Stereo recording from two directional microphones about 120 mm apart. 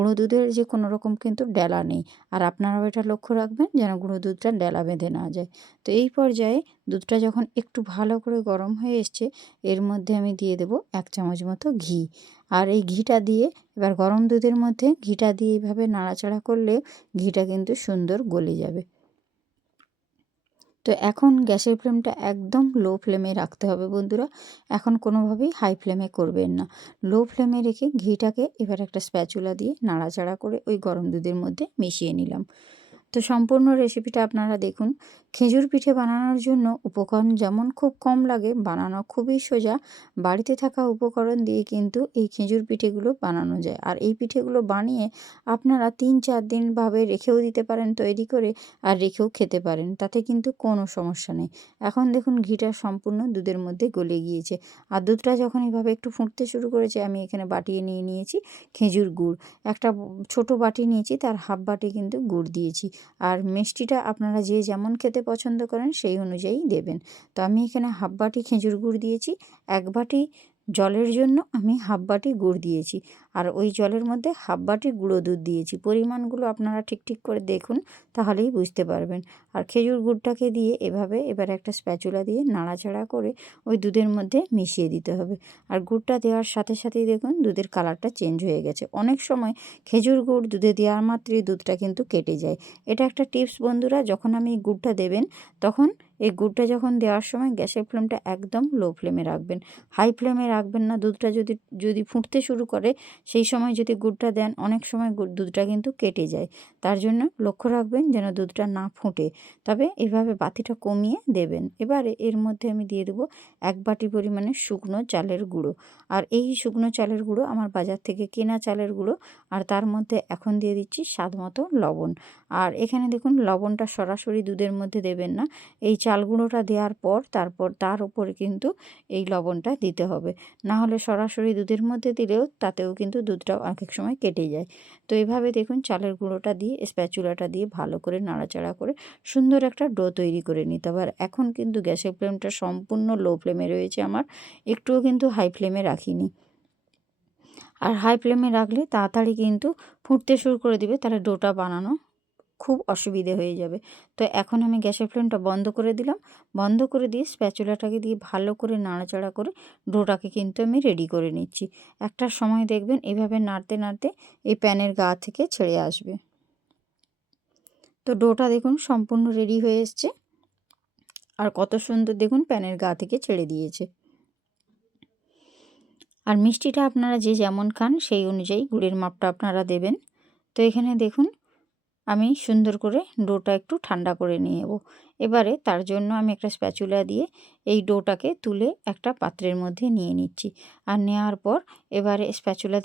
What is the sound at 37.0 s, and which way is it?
Speech, 35° right (ahead or behind).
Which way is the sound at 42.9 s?
30° right (ahead or behind).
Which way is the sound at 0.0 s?
35° right (ahead or behind).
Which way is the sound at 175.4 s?
Centre (ahead or behind).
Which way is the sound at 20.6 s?
35° right (ahead or behind).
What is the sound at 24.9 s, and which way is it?
Speech, 20° right (ahead or behind).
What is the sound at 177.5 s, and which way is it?
Speech, centre (ahead or behind).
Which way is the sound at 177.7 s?
10° right (ahead or behind).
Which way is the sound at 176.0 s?
15° right (ahead or behind).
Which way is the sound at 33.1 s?
15° right (ahead or behind).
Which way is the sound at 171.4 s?
15° right (ahead or behind).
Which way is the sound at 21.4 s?
35° right (ahead or behind).